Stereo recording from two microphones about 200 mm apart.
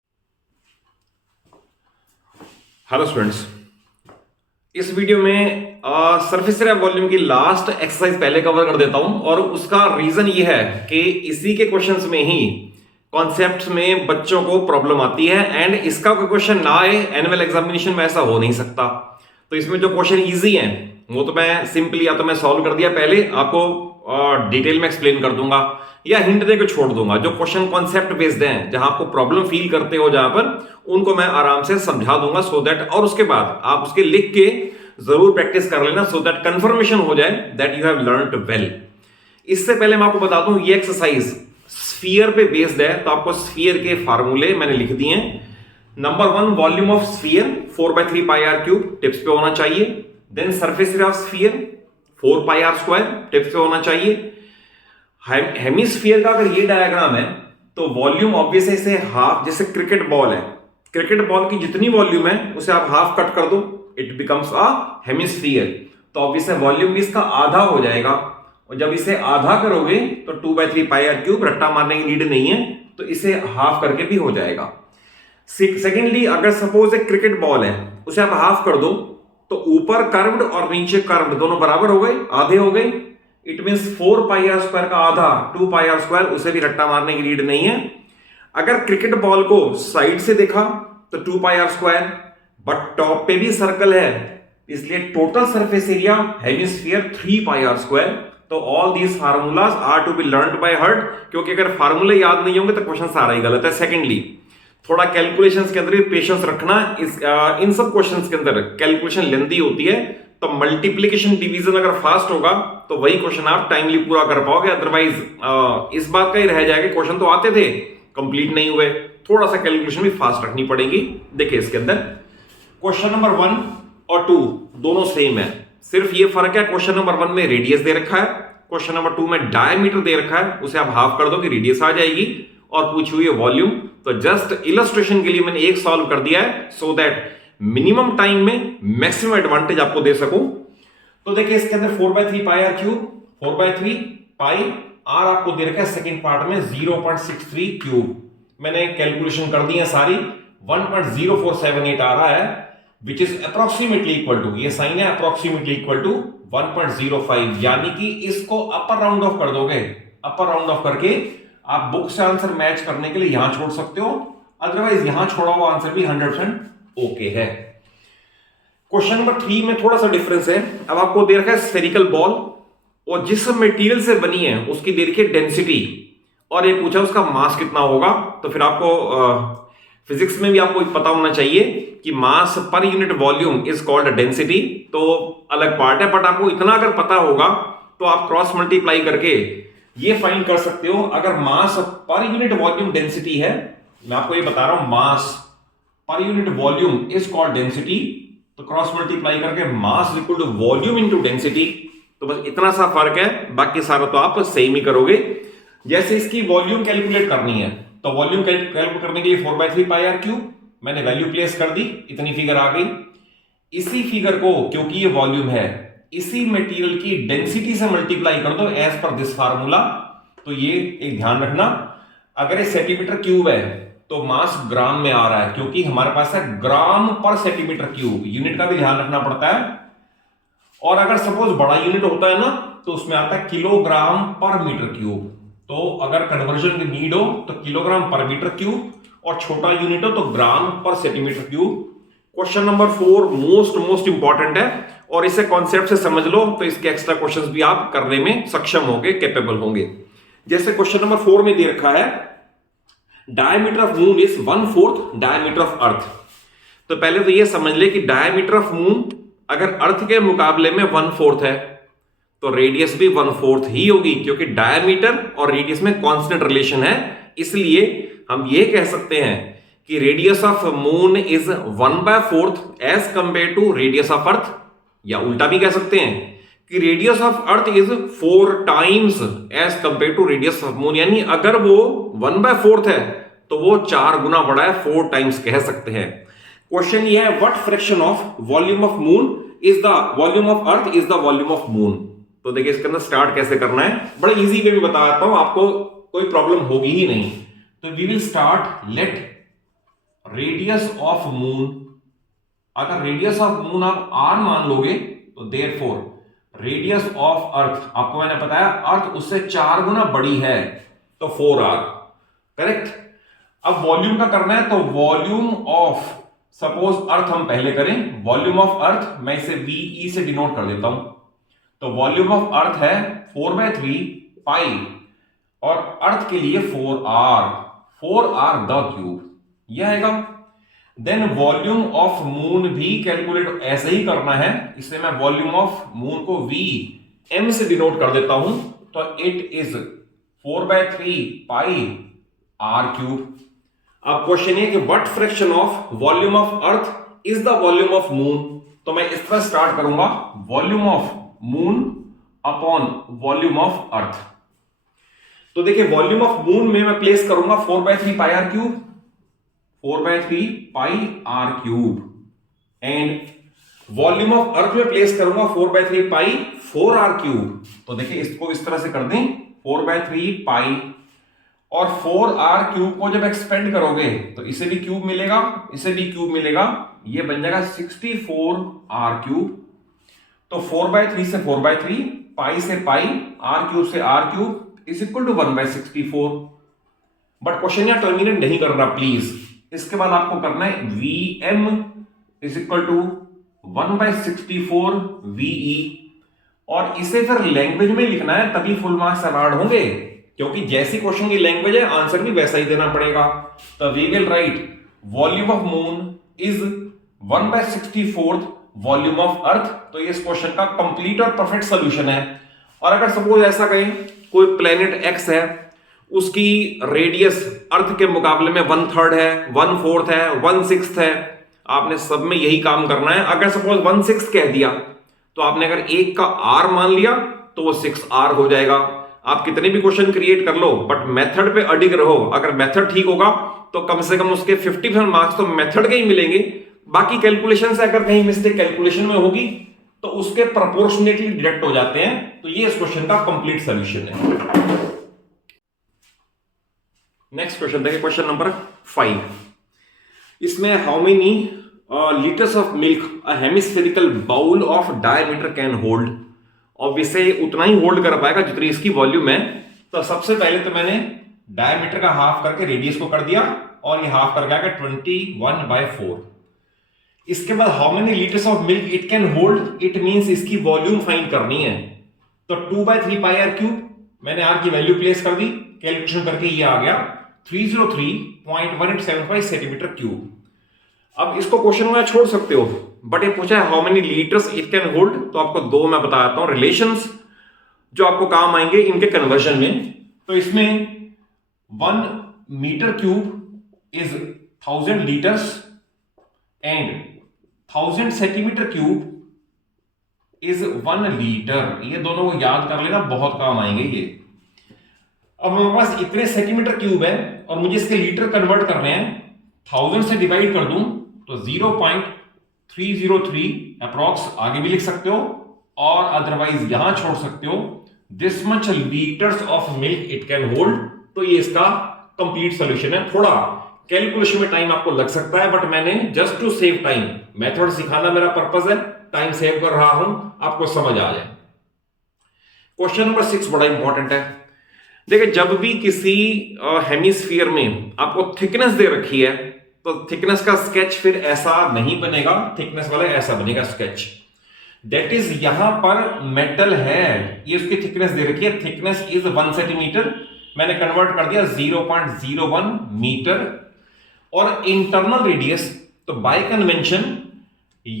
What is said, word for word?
Hello students, इस video में surface area volume की लास्ट एक्सरसाइज पहले कवर कर देता हूं और उसका रीजन ये है कि इसी के क्वेश्चंस में ही कॉन्सेप्ट्स में बच्चों को प्रॉब्लम आती है एंड इसका कोई क्वेश्चन ना आए एनुअल एग्जामिनेशन में ऐसा हो नहीं सकता। तो इसमें जो क्वेश्चन इजी हैं वो तो मैं सिंपली या तो मैं सॉल्व कर दिया पहले, आपको डिटेल में एक्सप्लेन कर दूंगा या हिंट देकर छोड़ दूंगा। जो क्वेश्चन कॉन्सेप्ट बेस्ड हैं, जहां आपको प्रॉब्लम फील करते हो जहां पर, उनको मैं आराम से समझा दूंगा सो दैट, और उसके बाद आप उसके लिख के जरूर प्रैक्टिस कर लेना सो दैट कंफर्मेशन हो जाए that you have learned well. इससे पहले मैं आपको बता दूं ये एक्सरसाइज स्फीयर पे बेस्ड है, तो आपको स्फीयर के फार्मूले मैंने लिख दिए हैं। Number one, volume of sphere four by three pi are cube tips पे होना चाहिए। Then surface area of sphere four pi are square tips पे होना चाहिए। हेमिस्फीयर का अगर ये डायग्राम है तो वॉल्यूम ऑब्वियस है इसे हाफ, जैसे क्रिकेट बॉल है, क्रिकेट बॉल की जितनी वॉल्यूम है उसे आप हाफ कट कर दो, इट बिकम्स अ हेमिस्फीयर। तो ऑब्वियस है वॉल्यूम भी इसका आधा हो जाएगा, और जब इसे आधा करोगे तो two by three pi are cube, रट्टा मारने की नीड नहीं है, तो इसे हाफ करके भी हो जाएगा। सेकेंडली, अगर सपोज एक क्रिकेट बॉल है उसे आप हाफ कर दो तो ऊपर कर्व्ड और नीचे कर्व्ड दोनों बराबर हो गए, आधे हो गए। It means four pi are square का आधा टू पाई आर स्क्वायर, उसे भी रट्टा मारने की नीड नहीं है। अगर क्रिकेट बॉल को साइड से देखा तो to pi are square, but top पे भी सर्कल है इसलिए total surface area hemisphere three pi are square. तो all these formulas are to be learned by heart, क्योंकि अगर फार्मूले याद नहीं होंगे तो क्वेश्चन सारा ही गलत है। सेकेंडली, थोड़ा कैलकुलेशंस के अंदर भी पेशेंस रखना। इस आ, इन सब क्वेश्चंस के अंदर कैलकुलेशन लेंदी होती है, तो मल्टीप्लिकेशन डिवीजन अगर फास्ट होगा तो वही क्वेश्चन आप टाइमली पूरा कर पाओगे। अदरवाइज इस बात का ही रह जाएगा, क्वेश्चन तो आते थे कंप्लीट नहीं हुए, थोड़ा सा कैलकुलेशन भी फास्ट रखनी पड़ेगी। देखिए इसके अंदर क्वेश्चन नंबर वन और टू दोनों सेम है, सिर्फ ये फर्क है क्वेश्चन नंबर वन में रेडियस दे रखा है, क्वेश्चन नंबर टू में डायमीटर दे रखा है, उसे आप हाफ कर दो कि रेडियस आ जाएगी, और पूछी हुई है वॉल्यूम। तो जस्ट इलस्ट्रेशन के लिए मैंने एक सॉल्व कर दिया है सो दैट मिनिमम टाइम में मैक्सिमम एडवांटेज आपको दे सकूं। तो देखिए इसके अंदर four by three pi are cube, four by three pi are आपको दे रखा है सेकेंड पार्ट में zero point six three cube. मैंने कैलकुलेशन कर दी है सारी, one point zero four seven eight आ रहा है, which is approximately equal to, ये साइन है approximately equal to one point zero five, यानी कि इसको अपर राउंड ऑफ कर दोगे। अपर राउंड ऑफ करके आप बुक से आंसर मैच करने के लिए यहां छोड़ सकते हो, अदरवाइज यहां छोड़ा हुआ आंसर भी हंड्रेड परसेंट ओके है। क्वेश्चन नंबर थ्री में थोड़ा सा डिफरेंस है। अब आपको दे रखा है स्फेरिकल बॉल और जिस मटेरियल से बनी है उसकी दे रखी है डेंसिटी, और ये पूछा उसका मास कितना होगा। तो फिर आपको फिजिक्स में भी आपको पता होना चाहिए कि मास per unit volume is called density, तो अलग पार्ट है, बट आपको इतना अगर पता होगा तो आप क्रॉस मल्टीप्लाई करके ये फाइंड कर सकते हो। अगर मास पर यूनिट वॉल्यूम डेंसिटी है, मैं आपको ये बता रहा हूं, मास per unit volume is called density, तो क्रॉस मल्टीप्लाई करके mass equal to volume into density. तो बस इतना सा फर्क है, बाकी सारा तो आप सेम ही करोगे। जैसे इसकी वॉल्यूम कैलकुलेट करनी है तो वॉल्यूम कैलकुलेट करने के लिए four by three pi are cube, मैंने वैल्यू प्लेस कर दी, इतनी फिगर आ गई। इसी फिगर को, क्योंकि ये वॉल्यूम है, इसी मटेरियल की डेंसिटी से मल्टीप्लाई कर दो एज पर दिस फार्मूला। तो ये एक ध्यान रखना, अगर ये सेंटीमीटर क्यूब है तो मास ग्राम में आ रहा है, क्योंकि हमारे पास है ग्राम पर सेंटीमीटर क्यूब, यूनिट का भी ध्यान रखना पड़ता है। और अगर सपोज बड़ा यूनिट होता है ना तो उसमें आता है किलोग्राम पर मीटर क्यूब, तो अगर कन्वर्जन की नीड हो तो किलोग्राम पर मीटर क्यूब, और छोटा यूनिट हो तो ग्राम पर centimetre cube. Question number four most most important है, और इसे कॉन्सेप्ट से समझ लो तो इसके एक्स्ट्रा क्वेश्चंस भी आप करने में सक्षम होंगे, कैपेबल होंगे। जैसे क्वेश्चन नंबर फोर में दे रखा है diameter of moon is one fourth diameter of earth. तो पहले तो ये समझ ले कि डायमीटर ऑफ मून अगर अर्थ के मुकाबले में वन फोर्थ है तो रेडियस भी वन फोर्थ ही होगी, क्योंकि डायमीटर और रेडियस में कांस्टेंट रिलेशन है। इसलिए हम ये कह सकते हैं कि radius of moon is one by fourth as compare to radius of earth, या उल्टा भी कह सकते हैं कि radius of earth is four times as compare to radius of moon, यानी अगर वो वन बाय फोर्थ है तो वो चार गुना बड़ा है, फोर टाइम्स कह सकते हैं। क्वेश्चन ये है, what fraction of volume of moon is the volume of earth is the volume of moon. तो देखिए इसके अंदर स्टार्ट कैसे करना है, बड़ा इजी वे में बताता हूं, आपको कोई प्रॉब्लम होगी ही नहीं। तो we will start let radius of moon, अगर रेडियस ऑफ मून आप आर मान लोगे तो देयरफॉर रेडियस ऑफ अर्थ, आपको मैंने बताया अर्थ उससे चार गुना बड़ी है तो फोर आर, करेक्ट। अब वॉल्यूम का करना है तो वॉल्यूम ऑफ, सपोज अर्थ हम पहले करें, वॉल्यूम ऑफ अर्थ मैं इसे वीई से डिनोट कर देता हूं, तो वॉल्यूम ऑफ अर्थ है फोर बाय थ्री पाई और अर्थ के लिए four are, four are the cube, यह आएगा। देन वॉल्यूम ऑफ मून भी कैलकुलेट ऐसे ही करना है, इससे मैं वॉल्यूम ऑफ मून को वी एम से डिनोट कर देता हूं, तो it is four by three pi are cube. अब क्वेश्चन है कि what fraction of volume of earth is the volume of moon, तो मैं इस तरह स्टार्ट करूंगा, volume of moon upon volume of earth. तो देखिए वॉल्यूम ऑफ मून में मैं प्लेस करूंगा four by three pi are cube, four by three pi are cube, and volume of earth में प्लेस करूंगा four by three pi four are cube. तो देखिए इसको इस तरह से कर दें, फोर बाय थ्री पाई और फोर आर क्यूब को जब एक्सपेंड करोगे तो इसे भी क्यूब मिलेगा, इसे भी क्यूब मिलेगा, ये बन जाएगा सिक्सटी फोर आर क्यूब। तो फोर बाय थ्री से फोर बाय थ्री, पाई से पाई, आर क्यूब से are cube is equal to one by sixty four. But question यहां टर्मिनेट नहीं करना प्लीज, इसके बाद आपको करना है V M is equal to one by sixty four VE, और इसे फिर लैंग्वेज में लिखना है तभी फुल मार्क्स अवार्ड होंगे, क्योंकि जैसी क्वेश्चन की लैंग्वेज है आंसर भी वैसा ही देना पड़ेगा। तो we will write volume of moon is one by sixty fourth volume of earth. तो ये इस क्वेश्चन का कंप्लीट और परफेक्ट सोल्यूशन है। और अगर सपोज ऐसा कहें कोई प्लेनेट एक्स है, उसकी रेडियस अर्थ के मुकाबले में वन थर्ड है, वन फोर्थ है, वन सिक्स्थ है, आपने सब में यही काम करना है। अगर सपोज वन सिक्स्थ कह दिया तो आपने अगर एक का आर मान लिया तो वो सिक्स आर हो जाएगा। आप कितने भी क्वेश्चन क्रिएट कर लो बट मेथड पे अडिग रहो, अगर मेथड ठीक होगा तो कम से कम उसके फिफ्टी परसेंट मार्क्स तो मेथड के ही मिलेंगे। बाकी कैलकुलेशन से अगर कहीं मिस्टेक कैलकुलेशन में होगी तो उसके प्रोपोर्शनेटली डिडक्ट हो जाते हैं। तो ये इस क्वेश्चन का कंप्लीट सॉल्यूशन है। नेक्स्ट क्वेश्चन देखिए, क्वेश्चन नंबर फाइव। इसमें how many litres of milk a hemispherical bowl of diameter can hold, और इसे उतना ही होल्ड कर पाएगा जितनी इसकी वॉल्यूम है। तो सबसे पहले तो मैंने डायमीटर का हाफ करके रेडियस को कर दिया और ये हाफ करके आएगा ट्वेंटी वन बाय फोर। इसके बाद how many litres of milk it can hold, it means इसकी वॉल्यूम फाइंड करनी है। तो to by three pi are cube, मैंने आर की वैल्यू प्लेस कर दी, कैलकुलेशन करके ये आ गया three zero three point one eight seven five centimetre cube. अब इसको क्वेश्चन में छोड़ सकते हो, बट ये पूछा है how many litres it can hold, तो आपको दो मैं बताता हूं रिलेशंस जो आपको काम आएंगे इनके कन्वर्जन में। तो इसमें one metre cube is thousand litres and thousand centimetre cube is one litre. ये दोनों को याद कर लेना, बहुत काम आएंगे ये। अब मेरे पास इतने सेंटीमीटर क्यूब है और मुझे इसके लीटर कन्वर्ट करने हैं, थाउजेंड से डिवाइड कर दूं तो zero point three zero three approx आगे भी लिख सकते हो और अदरवाइज यहां छोड़ सकते हो। This much litres of milk it can hold. तो ये इसका कंप्लीट सॉल्यूशन है। थोड़ा कैलकुलेशन में टाइम आपको लग सकता है, बट मैंने just to save time, method सिखाना मेरा पर्पस है, टाइम सेव कर रहा हूं, आपको समझ आ जाए। क्वेश्चन नंबर सिक्स बड़ा इंपॉर्टेंट है। देखिए, जब भी किसी हेमिस्फीयर में आपको थिकनेस दे रखी है तो थिकनेस का स्केच फिर ऐसा नहीं बनेगा, थिकनेस वाला ऐसा बनेगा स्केच। दैट इज यहां पर मेटल है, ये उसकी थिकनेस दे रखी है, थिकनेस इज वन सेंटीमीटर, मैंने कन्वर्ट कर दिया zero point zero one metre. और इंटरनल रेडियस, तो बाय कन्वेंशन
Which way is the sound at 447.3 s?
20° left (ahead or behind).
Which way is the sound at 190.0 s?
25° left (ahead or behind).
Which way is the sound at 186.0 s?
5° left (ahead or behind).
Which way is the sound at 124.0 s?
35° left (ahead or behind).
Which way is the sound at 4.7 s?
5° left (ahead or behind).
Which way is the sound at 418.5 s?
Centre (ahead or behind).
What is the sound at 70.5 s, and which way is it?
A man's voice, 10° left (ahead or behind).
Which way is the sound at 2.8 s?
Centre (ahead or behind).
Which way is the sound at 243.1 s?
10° left (ahead or behind).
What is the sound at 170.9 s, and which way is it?
A man's voice, 15° left (ahead or behind).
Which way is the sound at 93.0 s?
10° left (ahead or behind).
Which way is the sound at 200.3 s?
30° left (ahead or behind).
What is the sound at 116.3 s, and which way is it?
A man's voice, 5° left (ahead or behind).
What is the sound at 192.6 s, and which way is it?
Speech, 30° left (ahead or behind).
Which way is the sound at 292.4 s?
10° left (ahead or behind).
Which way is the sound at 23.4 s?
5° left (ahead or behind).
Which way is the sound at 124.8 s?
15° left (ahead or behind).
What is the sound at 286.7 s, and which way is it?
A man's voice, 15° left (ahead or behind).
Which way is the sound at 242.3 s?
30° left (ahead or behind).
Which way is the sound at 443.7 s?
35° left (ahead or behind).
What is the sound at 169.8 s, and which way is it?
A man's voice, 30° left (ahead or behind).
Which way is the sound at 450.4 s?
30° left (ahead or behind).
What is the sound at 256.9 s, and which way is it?
A man's voice, centre (ahead or behind).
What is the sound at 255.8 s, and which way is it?
Speech, 25° left (ahead or behind).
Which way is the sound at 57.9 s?
10° left (ahead or behind).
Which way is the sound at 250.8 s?
35° left (ahead or behind).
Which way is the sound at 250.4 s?
15° left (ahead or behind).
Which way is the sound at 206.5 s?
30° left (ahead or behind).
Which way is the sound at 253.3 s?
35° left (ahead or behind).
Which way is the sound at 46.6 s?
10° left (ahead or behind).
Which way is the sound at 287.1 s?
35° left (ahead or behind).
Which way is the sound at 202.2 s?
15° left (ahead or behind).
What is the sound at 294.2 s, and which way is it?
A man's voice, 35° left (ahead or behind).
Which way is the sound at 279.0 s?
Centre (ahead or behind).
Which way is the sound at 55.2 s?
5° left (ahead or behind).